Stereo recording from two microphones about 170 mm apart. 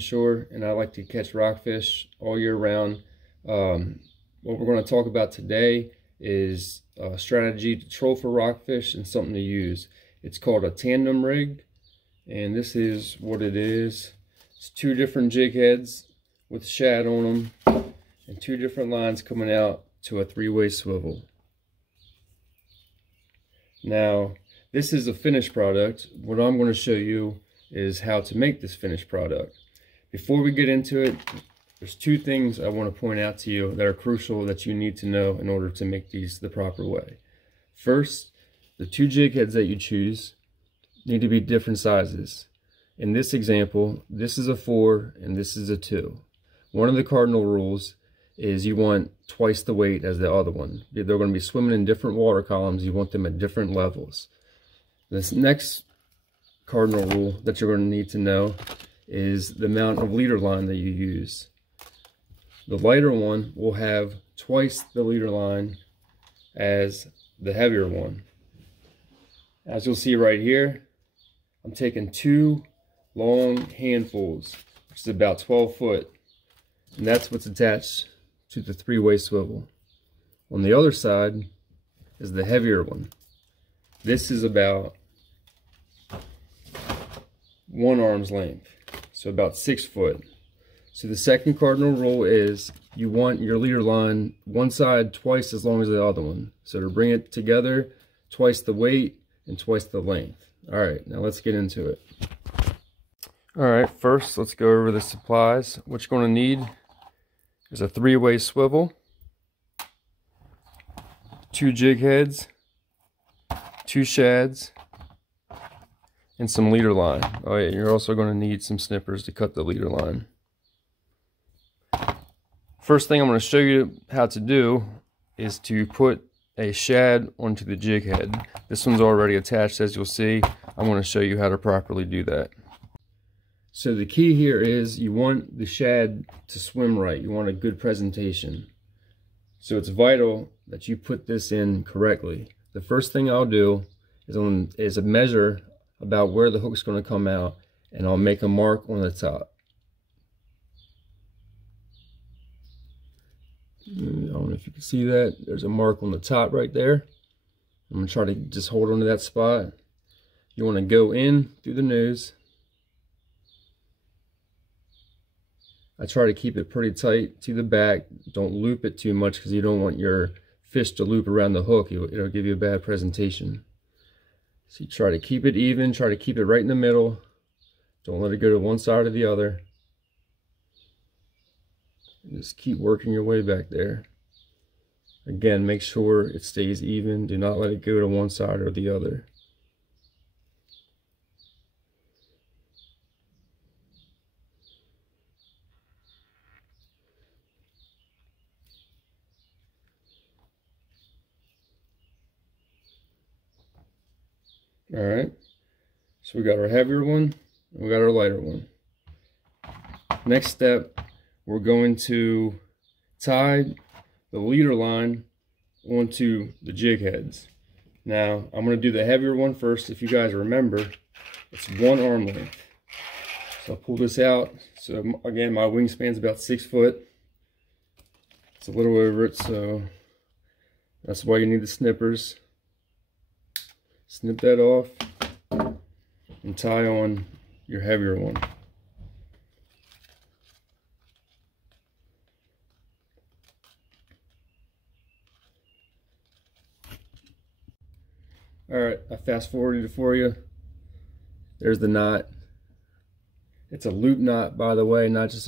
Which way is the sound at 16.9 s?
15° right (ahead or behind).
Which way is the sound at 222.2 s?
10° right (ahead or behind).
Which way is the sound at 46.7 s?
25° right (ahead or behind).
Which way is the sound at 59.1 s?
20° right (ahead or behind).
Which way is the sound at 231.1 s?
20° right (ahead or behind).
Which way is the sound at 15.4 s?
15° right (ahead or behind).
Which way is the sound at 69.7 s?
15° right (ahead or behind).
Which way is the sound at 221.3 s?
10° right (ahead or behind).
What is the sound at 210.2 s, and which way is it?
Speech, 20° right (ahead or behind).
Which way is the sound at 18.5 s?
15° right (ahead or behind).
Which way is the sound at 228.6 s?
20° right (ahead or behind).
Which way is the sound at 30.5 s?
15° right (ahead or behind).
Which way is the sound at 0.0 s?
20° right (ahead or behind).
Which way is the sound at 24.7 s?
15° right (ahead or behind).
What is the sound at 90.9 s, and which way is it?
Speech, 20° right (ahead or behind).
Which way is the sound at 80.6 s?
20° right (ahead or behind).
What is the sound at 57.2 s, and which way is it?
Speech, 20° right (ahead or behind).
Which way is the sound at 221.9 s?
25° right (ahead or behind).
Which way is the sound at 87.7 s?
15° right (ahead or behind).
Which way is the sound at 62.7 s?
20° right (ahead or behind).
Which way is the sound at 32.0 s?
15° right (ahead or behind).